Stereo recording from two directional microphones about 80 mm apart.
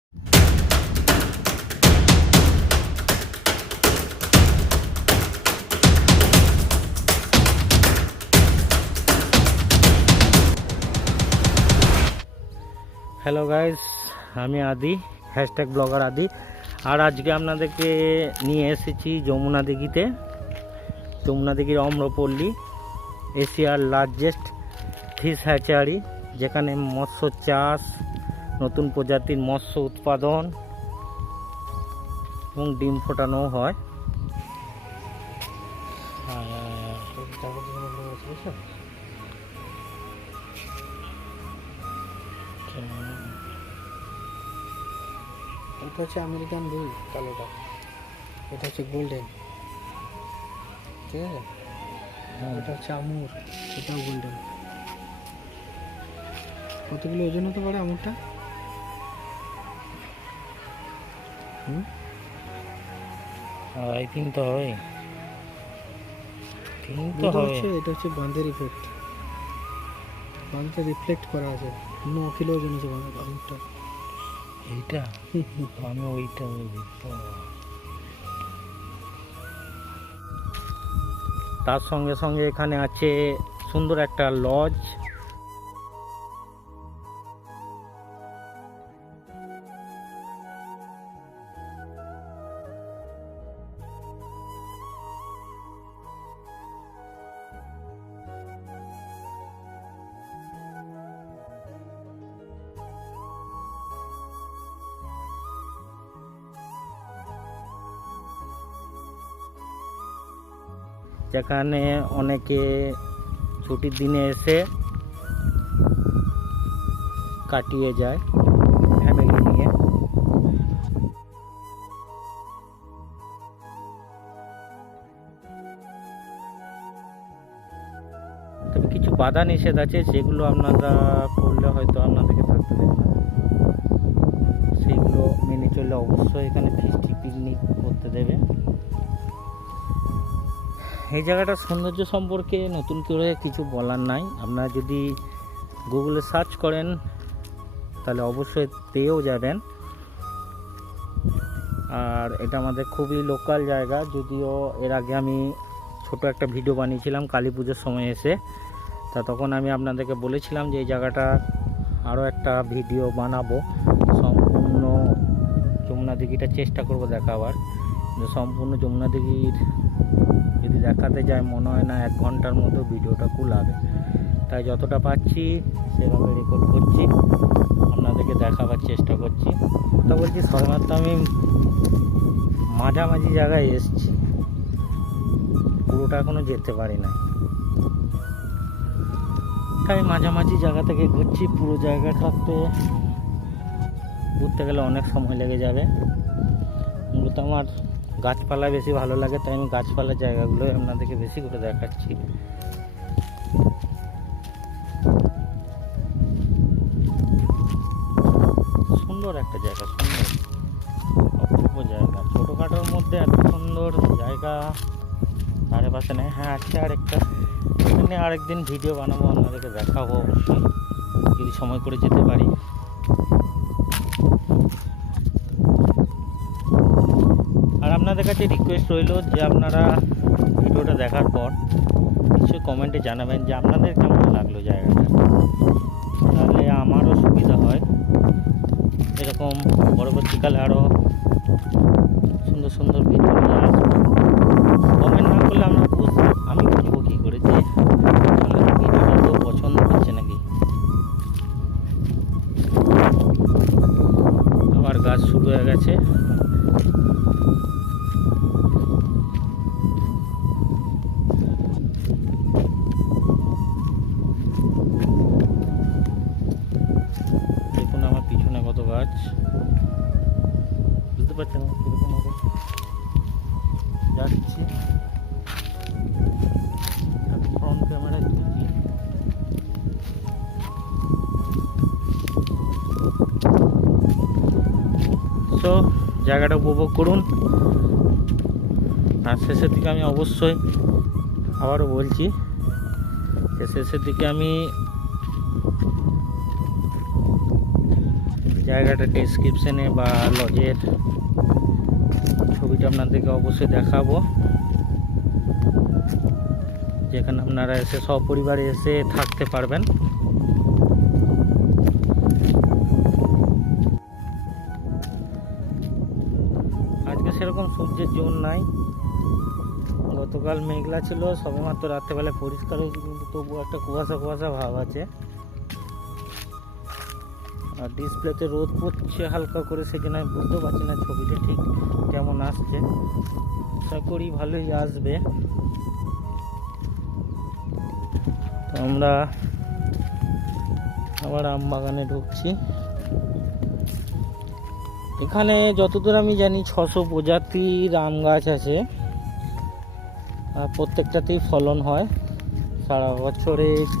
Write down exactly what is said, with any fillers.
Hello guys, আমি আদি, hashtag blogger আদি। আর আজকে আপনাদেরকে নিয়ে এসেছি যমুনা দিঘিতে। যমুনা দিঘির অম্রপল্লী, এশিয়ার লার্জেস্ট ফিশ হ্যাচারি, যেখানে মৎস্য চাষ, নতুন প্রজাতির মৎস্য উৎপাদন এবং ডিম ফোটানো হয়। এটা হচ্ছে আমেরিকান রুই কালোটা, এটা হচ্ছে গোল্ডেন, ঠিক আছে। এটা হচ্ছে আমুর, সেটাও গোল্ডেন। কত কিলো ওজন হতে পারে আমুরটা? হুম আই থিঙ্ক তো হবে, থিঙ্ক তো হবে। এটা হচ্ছে বাঁধের ইফেক্ট, বাঁধটা রিফ্লেক্ট করা আছে। ন কিলো ওজন হতে পারে আমুরটা। এইটা আমি ওইটা তার সঙ্গে সঙ্গে এখানে আছে সুন্দর একটা লজ। যেখানে অনেকে ছুটির দিনে এসে কাটিয়ে যায় ফ্যামিলি নিয়ে। তবে কিছু বাধা নিষেধ আছে, সেগুলো আপনারা করলে হয়তো আপনাদেরকে থাকতে দেবে না, সেগুলো মেনে চললে অবশ্যই এখানে ফিস্টি পিকনিক করতে দেবে। এই জায়গাটার সৌন্দর্য সম্পর্কে নতুন করে কিছু বলার নাই। আপনারা যদি গুগলে সার্চ করেন তাহলে অবশ্যই পেয়েও যাবেন। আর এটা আমাদের খুবই লোকাল জায়গা, যদিও এর আগে আমি ছোট একটা ভিডিও বানিয়েছিলাম কালী পুজোর সময় এসে, তা তখন আমি আপনাদেরকে বলেছিলাম যে এই জায়গাটা আরও একটা ভিডিও বানাবো, সম্পূর্ণ যমুনা দিঘিটা চেষ্টা করব দেখাবার। কিন্তু সম্পূর্ণ যমুনা দিঘির যদি দেখাতে যায় মনে হয় না এক ঘন্টার মতো ভিডিওটা কুলাবে, তাই যতটা পাচ্ছি সেভাবে রেকর্ড করছি, আপনাদেরকে দেখাবার চেষ্টা করছি। কথা বলছি সবেমাত্র আমি মাঝামাঝি জায়গায় এসছি, পুরোটা এখনও যেতে পারি না, তাই মাঝামাঝি জায়গা থেকে ঘুরছি। পুরো জায়গাটাতে ঘুরতে গেলে অনেক সময় লেগে যাবে। মূলত আমার গাছপালা বেশি ভালো লাগে, তাই আমি গাছপালার জায়গাগুলোই আপনাদেরকে বেশি করে দেখাচ্ছি। সুন্দর একটা জায়গা, সুন্দর অপূর্ব জায়গা, ছোটোখাটোর মধ্যে এত সুন্দর জায়গা ধারে পাশে নেই। হ্যাঁ আছে আরেকটা, এখানে আরেকদিন ভিডিও বানাবো, আপনাদেরকে দেখাবো অবশ্যই যদি সময় করে যেতে পারি। আর আপনাদের কাছে রিকোয়েস্ট রইল যে আপনারা ভিডিওটা দেখার পর নিশ্চয়ই কমেন্টে জানাবেন যে আপনাদের কেমন লাগলো জায়গাটা, তাহলে আমারও সুবিধা হয় এরকম পরবর্তীকালে আরও সুন্দর সুন্দর ভিডিও নিয়ে আসবো। কমেন্ট না করলে আমরা বুঝবো, আমি বুঝবো কী করে যে আপনাদের ভিডিওটা তো পছন্দ হচ্ছে নাকি। আবার গাছ শুরু হয়ে গেছে, দেখুন আমার পিছনে কত গাছ, বুঝতে পারছেন কীরকম হবে। যাচ্ছি ফ্রন্ট ক্যামেরায় তুলছি, সো জায়গাটা উপভোগ করুন। আর শেষের দিকে আমি অবশ্যই আবারও বলছি যে শেষের দিকে আমি জায়গাটা ডেসক্রিপশানে বা লজের ছবিটা আপনাদেরকে অবশ্যই দেখাবো, যেখানে আপনারা এসে সপরিবারে এসে থাকতে পারবেন। আজকে সেরকম সূর্যের জোন নাই, গতকাল মেঘলা ছিল, সবেমাত্র রাত্রেবেলায় পরিষ্কার হয়েছে, কিন্তু তবু একটা কুয়াশা কুয়াশা ভাব আছে। আর ডিসপ্লেতে রোদ পড়ছে হালকা করে, সেজন্য আমি বুঝতে পারছি না ছবিটা ঠিক কেমন আসছে। আশা করি ভালোই আসবে। তো আমরা আবার আম বাগানে ঢুকছি। এখানে যতদূর আমি জানি ছশো প্রজাতির আম গাছ আছে, আর প্রত্যেকটাতেই ফলন হয় সারা বছরে।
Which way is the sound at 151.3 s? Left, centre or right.
Centre.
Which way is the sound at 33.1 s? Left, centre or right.
Right.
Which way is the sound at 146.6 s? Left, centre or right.
Centre.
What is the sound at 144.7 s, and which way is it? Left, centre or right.
Speech, right.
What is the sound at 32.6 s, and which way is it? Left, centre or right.
Speech, right.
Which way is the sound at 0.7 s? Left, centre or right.
Centre.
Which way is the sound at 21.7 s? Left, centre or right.
Right.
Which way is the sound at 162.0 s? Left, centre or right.
Right.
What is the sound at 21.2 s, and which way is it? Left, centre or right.
Speech, right.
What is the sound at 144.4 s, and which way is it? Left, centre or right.
Speech, right.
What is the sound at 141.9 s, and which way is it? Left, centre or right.
Speech, right.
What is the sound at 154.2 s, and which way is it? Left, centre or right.
Speech, right.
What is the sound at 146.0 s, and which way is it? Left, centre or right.
Speech, right.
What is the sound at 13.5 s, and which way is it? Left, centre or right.
Speech, centre.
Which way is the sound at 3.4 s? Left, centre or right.
Centre.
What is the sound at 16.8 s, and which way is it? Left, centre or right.
Speech, centre.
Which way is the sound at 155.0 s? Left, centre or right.
Right.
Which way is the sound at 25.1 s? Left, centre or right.
Right.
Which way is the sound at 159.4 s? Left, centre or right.
Right.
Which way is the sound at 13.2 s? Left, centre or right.
Centre.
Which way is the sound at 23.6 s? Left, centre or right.
Right.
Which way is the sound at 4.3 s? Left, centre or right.
Centre.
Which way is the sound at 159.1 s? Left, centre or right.
Right.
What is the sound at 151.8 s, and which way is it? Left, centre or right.
Speech, right.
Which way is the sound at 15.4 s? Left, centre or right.
Right.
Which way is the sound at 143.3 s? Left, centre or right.
Right.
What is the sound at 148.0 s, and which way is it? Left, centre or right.
Speech, right.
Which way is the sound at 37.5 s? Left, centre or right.
Centre.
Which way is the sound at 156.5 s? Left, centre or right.
Right.